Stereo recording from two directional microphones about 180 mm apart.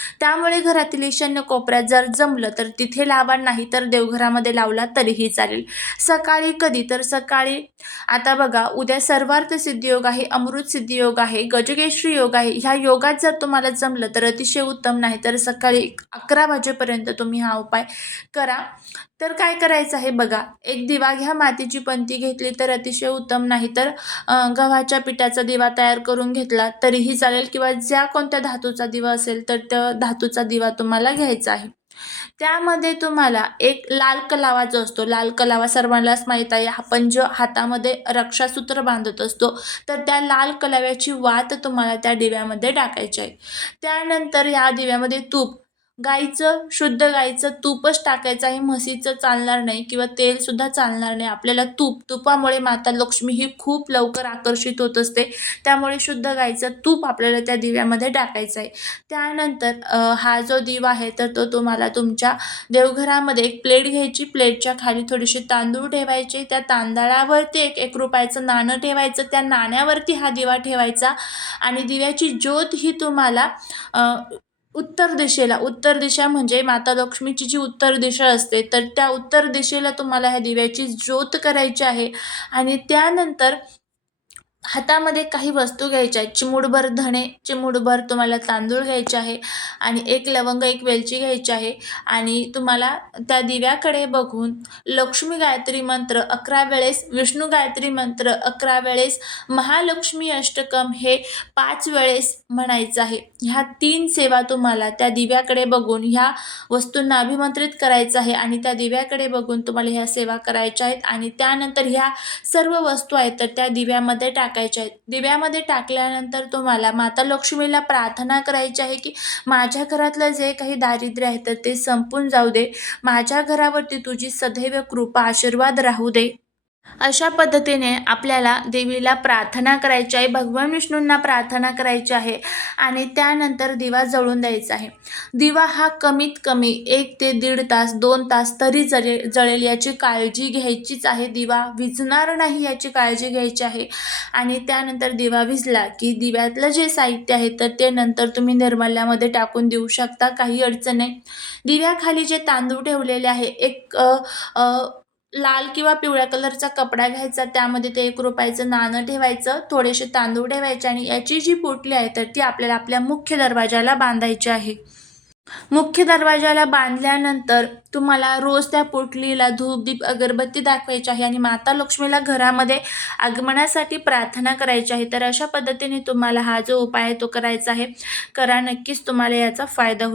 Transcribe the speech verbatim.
त्यामुळे घरातील ईशान्य कोपऱ्यात जर जमलं तर तिथे लावा, नाही तर देवघरामध्ये लावला तरीही चालेल. सकाळी कधी तर सकाळी आता बघा उद्या सर्वार्थ सिद्धियोग आहे, अमृत सिद्धियोग आहे, गजकेश्री योग आहे. ह्या योगात जर तुम्हाला जमलं तर अतिशय उत्तम, नाही तर सकाळी अकरा वाजेपर्यंत तुम्ही हा उपाय करा. तर काय करायचं आहे बघा, एक दिवा घ्या, मातीची पंती घेतली तर अतिशय उत्तम, नाही तर गव्हाच्या पिठाचा दिवा तयार करून घेतला तरीही चालेल, किंवा ज्या कोणत्या धातूचा दिवा असेल तर त्या धातूचा दिवा तुम्हाला घ्यायचा आहे. त्यामध्ये तुम्हाला एक लाल कलावा जो असतो, लाल कलावा सर्वांनाच माहीत आहे, आपण जो हातामध्ये रक्षासूत्र बांधत असतो, तर त्या लाल कलाव्याची वात तुम्हाला त्या दिव्यामध्ये टाकायची आहे. त्यानंतर या दिव्यामध्ये तूप, गाईचं शुद्ध गाईचं तूपच टाकायचं आहे, म्हशीचं चालणार नाही किंवा तेलसुद्धा चालणार नाही. आपल्याला तूप, तुपामुळे माता लक्ष्मी ही खूप लवकर आकर्षित होत असते, त्यामुळे शुद्ध गाईचं तूप आपल्याला त्या दिव्यामध्ये टाकायचं आहे. त्यानंतर हा जो दिवा आहे तर तो तुम्हाला तुमच्या देवघरामध्ये एक प्लेट घ्यायची, प्लेटच्या खाली थोडेसे तांदूळ ठेवायचे, त्या तांदळावरती एक एक रुपयाचं नाणं ठेवायचं, त्या नाण्यावरती हा दिवा ठेवायचा आणि दिव्याची ज्योत ही तुम्हाला उत्तर दिशेला, उत्तर दिशा म्हणजे माता लक्ष्मीची जी उत्तर दिशा असते तर त्या उत्तर दिशेला तुम्हाला ह्या दिव्याची ज्योत करायची आहे. आणि त्यानंतर हातामध्ये काही वस्तू घ्यायच्या आहेत, चिमूटभर धणे, चिमूटभर तुम्हाला तांदूळ घ्यायचे आहे आणि एक लवंग, एक वेलची घ्यायची आहे. आणि तुम्हाला त्या दिव्याकडे बघून लक्ष्मी गायत्री मंत्र अकरा वेळेस, विष्णू गायत्री मंत्र अकरा वेळेस, महालक्ष्मी अष्टकम हे पाच वेळेस म्हणायचं आहे. ह्या तीन सेवा तुम्हाला त्या दिव्याकडे बघून ह्या वस्तूंना अभिमंत्रित करायचं आहे आणि त्या दिव्याकडे बघून तुम्हाला ह्या सेवा करायच्या आहेत. आणि त्यानंतर ह्या सर्व वस्तू आहेत तर त्या दिव्यामध्ये टाक टाकायच्या आहेत. दिव्यामध्ये टाकल्यानंतर तुम्हाला माता लक्ष्मीला प्रार्थना करायची आहे की माझ्या घरातलं जे काही दारिद्र्य आहे तर ते संपून जाऊ दे, माझ्या घरावरती तुझी सदैव कृपा आशीर्वाद राहू दे. अशा पद्धतीने आपल्याला देवीला प्रार्थना करायची आहे, भगवान विष्णूंना प्रार्थना करायची आहे आणि त्यानंतर दिवा जळून द्यायचा आहे. दिवा हा कमीत कमी एक ते दीड तास दोन तास तरी जळे जळेल याची काळजी घ्यायचीच आहे. दिवा विझणार नाही याची काळजी घ्यायची आहे. आणि त्यानंतर दिवा विझला की दिव्यातलं जे साहित्य आहे तर ते नंतर तुम्ही निर्माल्यामध्ये टाकून देऊ शकता, काही अडचण नाही. दिव्याखाली जे तांदूळ ठेवलेले आहे, एक लाल किंवा पिवळ्या कलरचा कपडा घ्यायचा, त्यामध्ये ते एक रुपयाचं नाणं ठेवायचं, थोडेसे तांदूळ ठेवायचे आणि याची जी पोटली आहे तर ती आपल्याला आपल्या मुख्य दरवाजाला बांधायची आहे. मुख्य दरवाजाला बांधल्यानंतर तुम्हाला रोज त्या पोटलीला धूप दीप अगरबत्ती दाखवायची आहे आणि माता लक्ष्मीला घरामध्ये आगमनासाठी प्रार्थना करायची आहे. तर अशा पद्धतीने तुम्हाला हा जो उपाय आहे तो करायचा आहे. करा, नक्कीच तुम्हाला याचा फायदा होईल.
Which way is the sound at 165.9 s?
10° left (ahead or behind).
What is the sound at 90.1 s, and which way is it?
A woman's voice, 20° left (ahead or behind).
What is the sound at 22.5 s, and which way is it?
A woman's voice, 15° left (ahead or behind).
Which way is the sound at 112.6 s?
30° left (ahead or behind).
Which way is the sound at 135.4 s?
15° left (ahead or behind).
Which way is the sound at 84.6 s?
20° left (ahead or behind).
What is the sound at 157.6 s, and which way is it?
A woman's voice, 25° left (ahead or behind).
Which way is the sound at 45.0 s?
20° left (ahead or behind).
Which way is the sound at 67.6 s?
25° left (ahead or behind).